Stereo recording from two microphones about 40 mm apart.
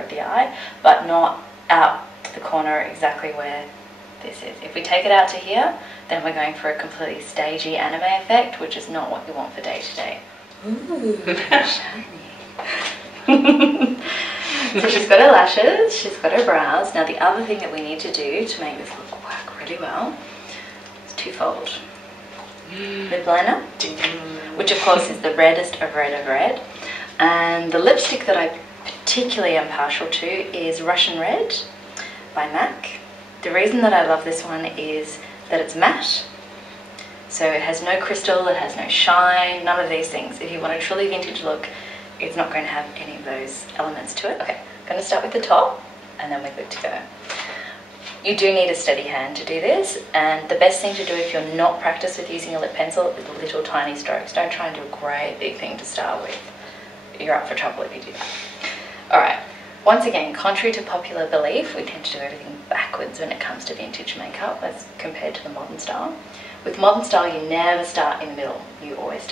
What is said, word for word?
the eye, but not out to the corner exactly where this is. If we take it out to here, then we're going for a completely stagey anime effect, which is not what you want for day to day. Ooh, shiny. So she's got her lashes, she's got her brows. Now the other thing that we need to do to make this look work really well is twofold. Lip liner, which of course is the reddest of red of red. And the lipstick that I particularly am partial to is Russian Red by MAC. The reason that I love this one is that it's matte. So it has no crystal, it has no shine, none of these things. If you want a truly vintage look, it's not going to have any of those elements to it. Okay, I'm going to start with the top and then we're good to go. You do need a steady hand to do this, and the best thing to do if you're not practiced with using a lip pencil is little tiny strokes. Don't try and do a great big thing to start with. You're up for trouble if you do that. Alright, once again, contrary to popular belief, we tend to do everything backwards when it comes to vintage makeup as compared to the modern style. With modern style, you never start in the middle, you always start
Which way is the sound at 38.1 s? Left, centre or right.
Centre.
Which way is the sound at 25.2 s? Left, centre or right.
Centre.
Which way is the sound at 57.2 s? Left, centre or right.
Centre.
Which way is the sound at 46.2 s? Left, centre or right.
Centre.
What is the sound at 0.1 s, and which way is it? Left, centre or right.
Speech, centre.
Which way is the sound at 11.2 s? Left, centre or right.
Centre.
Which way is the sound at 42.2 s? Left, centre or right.
Centre.